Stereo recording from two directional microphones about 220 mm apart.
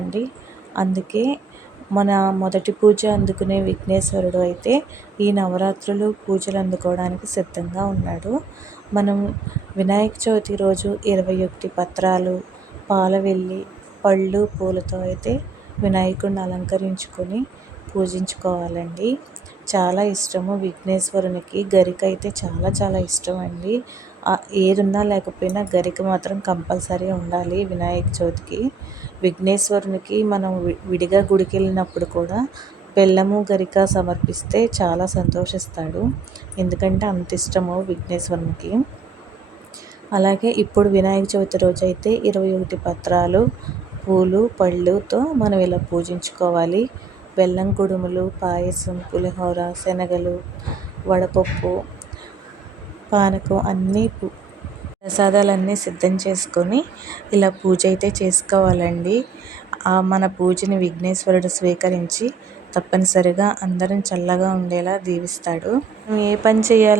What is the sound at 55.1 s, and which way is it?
A woman's voice, 20° right (ahead or behind).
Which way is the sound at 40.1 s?
15° right (ahead or behind).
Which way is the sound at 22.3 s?
15° right (ahead or behind).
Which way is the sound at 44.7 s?
15° right (ahead or behind).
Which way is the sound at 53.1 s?
20° right (ahead or behind).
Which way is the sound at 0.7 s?
10° right (ahead or behind).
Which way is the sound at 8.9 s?
10° right (ahead or behind).